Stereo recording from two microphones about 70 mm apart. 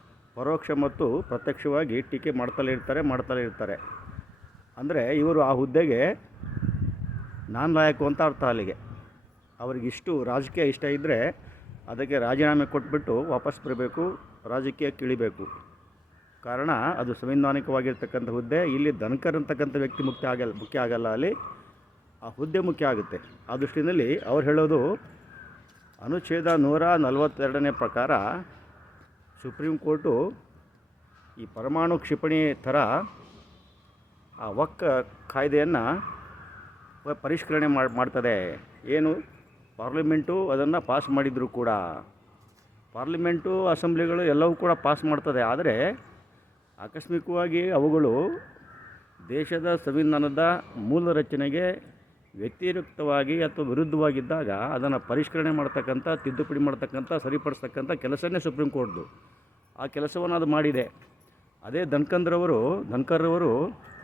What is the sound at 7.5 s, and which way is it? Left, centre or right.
Speech, left.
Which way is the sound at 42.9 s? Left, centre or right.
Left.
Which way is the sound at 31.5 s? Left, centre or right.
Left.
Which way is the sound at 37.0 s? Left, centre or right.
Left.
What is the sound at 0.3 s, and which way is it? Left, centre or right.
Speech, left.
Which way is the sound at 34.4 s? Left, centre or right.
Left.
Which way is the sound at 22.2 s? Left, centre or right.
Left.